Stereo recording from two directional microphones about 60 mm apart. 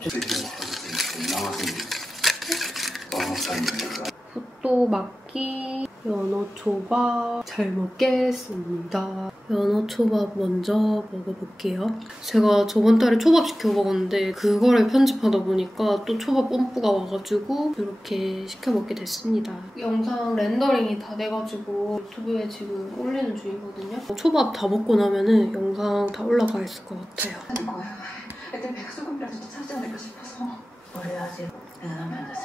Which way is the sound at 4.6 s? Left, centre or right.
Centre.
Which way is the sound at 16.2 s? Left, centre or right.
Centre.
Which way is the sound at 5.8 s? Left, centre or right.
Centre.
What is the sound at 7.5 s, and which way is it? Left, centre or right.
Speech, centre.